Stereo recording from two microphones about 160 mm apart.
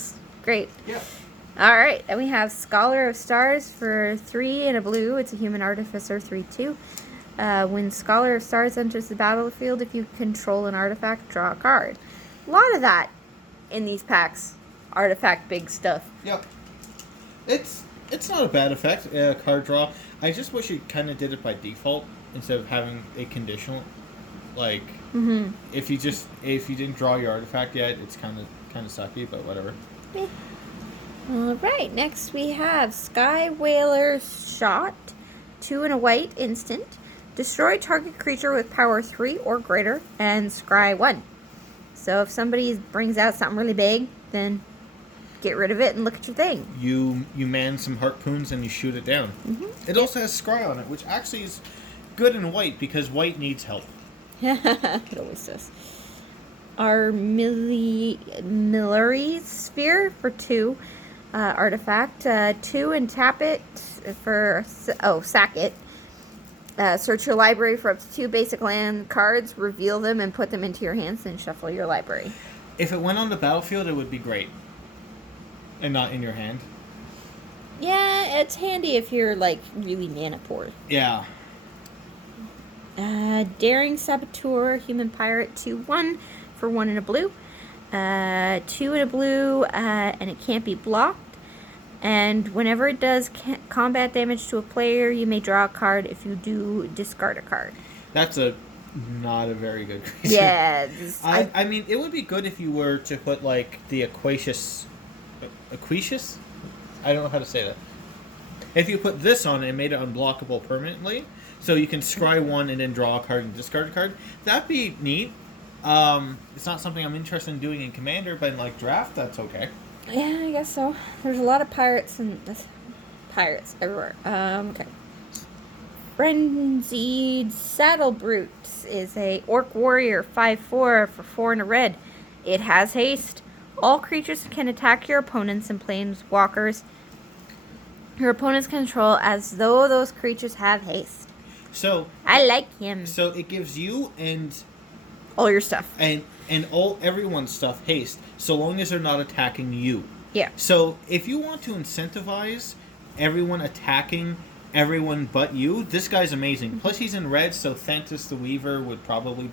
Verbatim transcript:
Great. Yeah. All right, and we have Scholar of Stars for three and a blue. It's a human artificer, three two. Uh, when Scholar of Stars enters the battlefield, if you control an artifact, draw a card. A lot of that in these packs. Artifact big stuff. Yep. It's it's not a bad effect, uh, card draw. I just wish you kind of did it by default instead of having a conditional. Like, mm-hmm. if you just if you didn't draw your artifact yet, it's kind of kind of sucky, but whatever. Okay. All right, next we have Sky Whaler's Shot, two and a white instant. Destroy target creature with power three or greater and scry one. So if somebody brings out something really big, then get rid of it and look at your thing. You you man some harpoons and you shoot it down. Mm-hmm. It also has scry on it, which actually is good in white because white needs help. It always does. Our Millie Sphere for two. Uh, artifact. Uh, two and tap it for... Oh, sack it. Uh, search your library for up to two basic land cards, reveal them, and put them into your hands, and shuffle your library. If it went on the battlefield, it would be great. And not in your hand. Yeah, it's handy if you're, like, really mana poor. Yeah. Uh, Daring Saboteur, Human Pirate, two one for one and a blue. Uh, two and a blue, uh, and it can't be blocked. And whenever it does ca- combat damage to a player, you may draw a card. If you do, discard a card. That's a not a very good creature. Yeah. I, I mean, it would be good if you were to put, like, the Aquatius... Aquatius? I don't know how to say that. If you put this on and made it unblockable permanently, so you can scry one and then draw a card and discard a card, that'd be neat. Um, it's not something I'm interested in doing in Commander, but in, like, Draft, that's okay. Yeah, I guess so. There's a lot of pirates and pirates everywhere. Um, okay. Frenzied Saddle Brute is a Orc Warrior, five four for four and a red. It has haste. All creatures can attack your opponents and planeswalkers your opponents control as though those creatures have haste. So I like him. So it gives you and all your stuff and and all everyone's stuff haste, so long as they're not attacking you. Yeah. So if you want to incentivize everyone attacking everyone but you, this guy's amazing. Plus he's in red, so Thantis the Weaver would probably be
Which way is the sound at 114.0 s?
65° left (ahead or behind).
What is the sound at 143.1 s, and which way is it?
Speech, 65° left (ahead or behind).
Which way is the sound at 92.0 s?
10° right (ahead or behind).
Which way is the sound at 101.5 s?
65° left (ahead or behind).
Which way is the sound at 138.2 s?
10° right (ahead or behind).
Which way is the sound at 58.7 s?
15° right (ahead or behind).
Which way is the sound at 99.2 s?
70° left (ahead or behind).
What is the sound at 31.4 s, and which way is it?
A woman's voice, 40° right (ahead or behind).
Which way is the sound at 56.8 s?
40° right (ahead or behind).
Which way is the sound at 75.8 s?
65° left (ahead or behind).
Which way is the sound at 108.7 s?
65° left (ahead or behind).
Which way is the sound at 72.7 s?
65° left (ahead or behind).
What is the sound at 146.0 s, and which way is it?
Speech, 70° left (ahead or behind).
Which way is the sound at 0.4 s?
5° right (ahead or behind).